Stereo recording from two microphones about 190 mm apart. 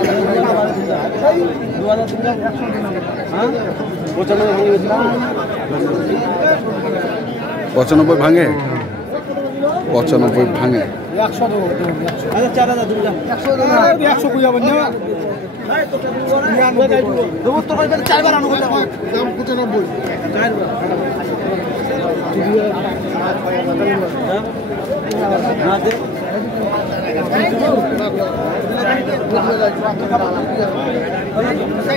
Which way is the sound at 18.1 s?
35° left (ahead or behind).